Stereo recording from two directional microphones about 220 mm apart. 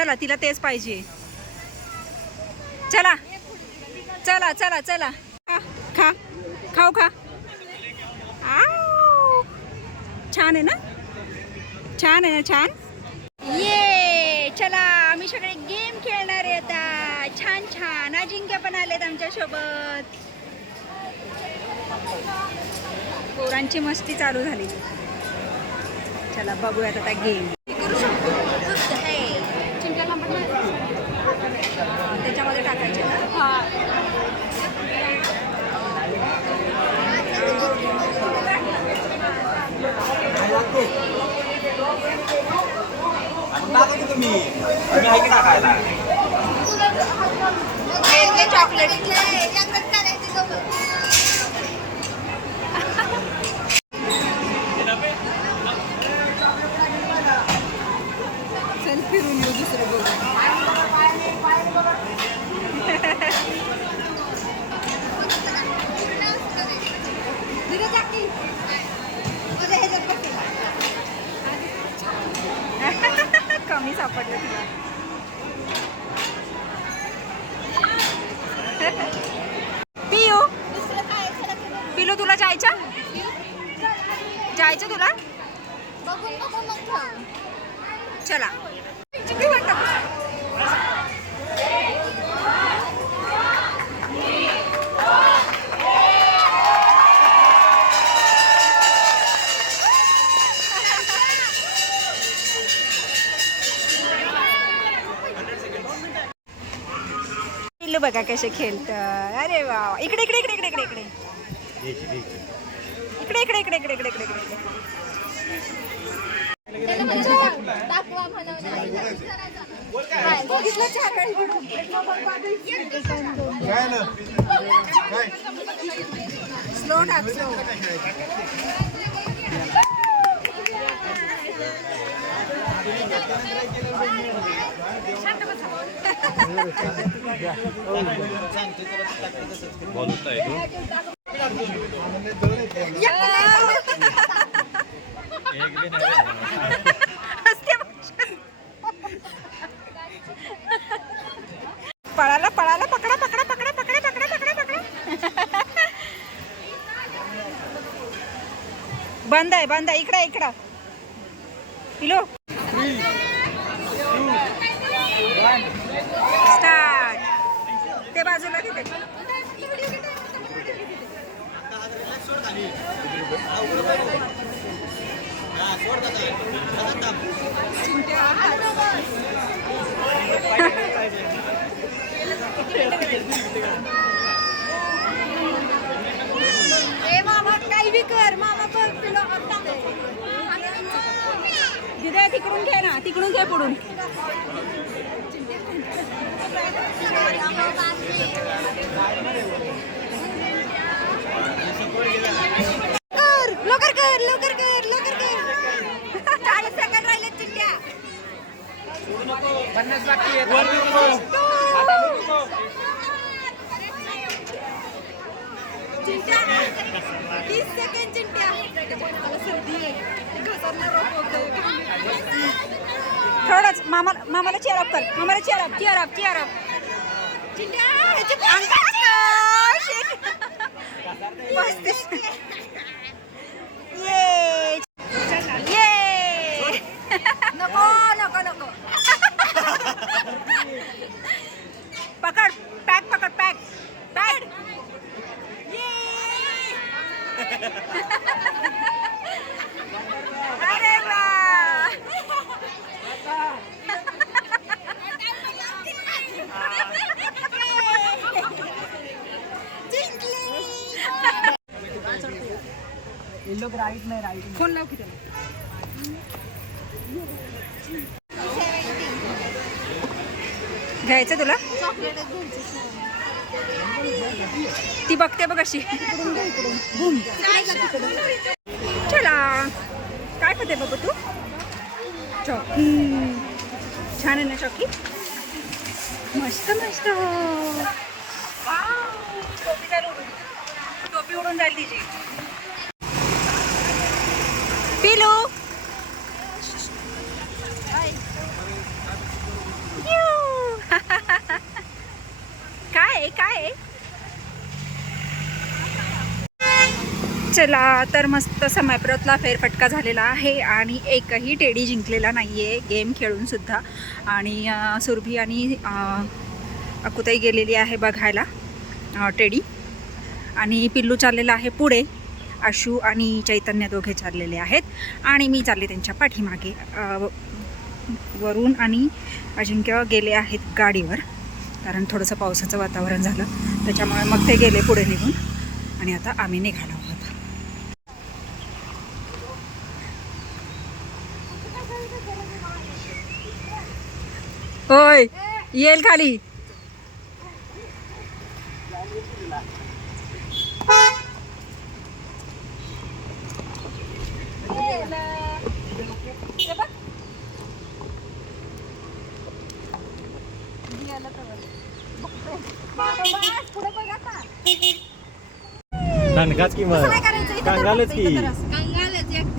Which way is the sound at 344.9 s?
20° left (ahead or behind).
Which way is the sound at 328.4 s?
5° left (ahead or behind).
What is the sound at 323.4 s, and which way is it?
Speech, 10° left (ahead or behind).